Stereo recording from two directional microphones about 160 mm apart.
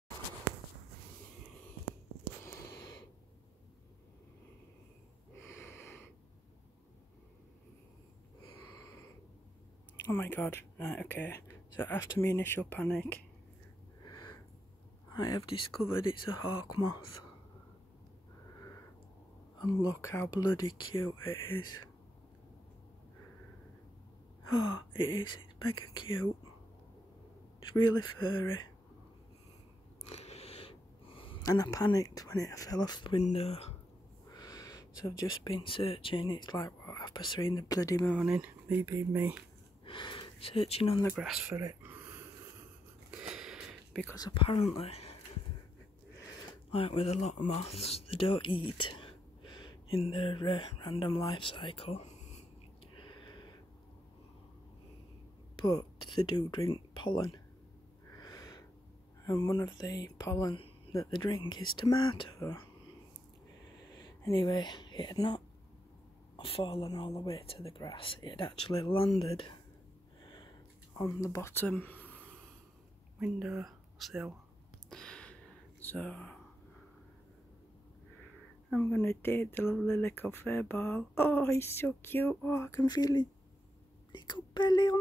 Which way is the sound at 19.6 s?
20° left (ahead or behind).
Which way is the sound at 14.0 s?
30° left (ahead or behind).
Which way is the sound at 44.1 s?
30° left (ahead or behind).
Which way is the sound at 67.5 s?
35° left (ahead or behind).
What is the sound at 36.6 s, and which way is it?
Speech, 20° left (ahead or behind).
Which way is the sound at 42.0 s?
15° right (ahead or behind).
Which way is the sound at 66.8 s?
25° left (ahead or behind).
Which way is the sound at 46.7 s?
40° left (ahead or behind).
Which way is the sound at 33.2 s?
40° left (ahead or behind).